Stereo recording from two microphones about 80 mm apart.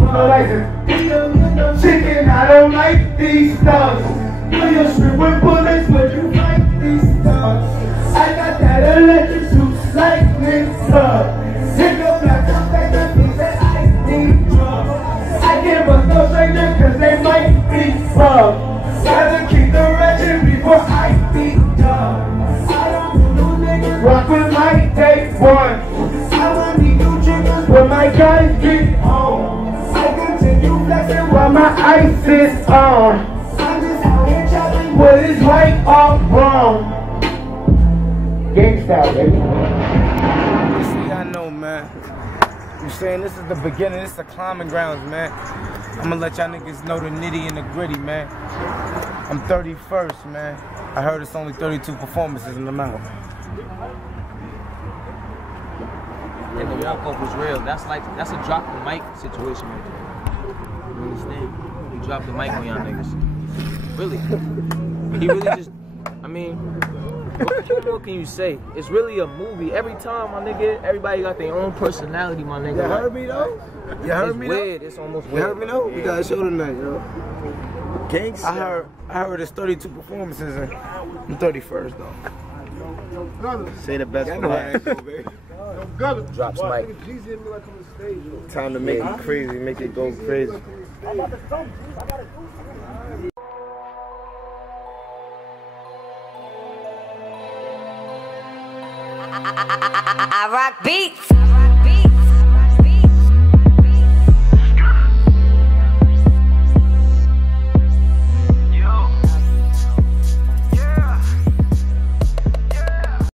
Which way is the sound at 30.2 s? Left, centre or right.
Right.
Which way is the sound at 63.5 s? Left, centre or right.
Right.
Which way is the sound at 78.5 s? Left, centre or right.
Centre.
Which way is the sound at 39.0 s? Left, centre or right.
Right.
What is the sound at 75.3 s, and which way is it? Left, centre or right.
Speech, centre.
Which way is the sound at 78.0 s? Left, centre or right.
Left.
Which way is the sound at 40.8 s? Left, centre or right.
Centre.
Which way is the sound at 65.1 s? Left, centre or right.
Centre.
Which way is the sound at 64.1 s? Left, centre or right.
Right.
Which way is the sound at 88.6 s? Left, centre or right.
Left.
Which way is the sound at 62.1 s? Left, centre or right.
Centre.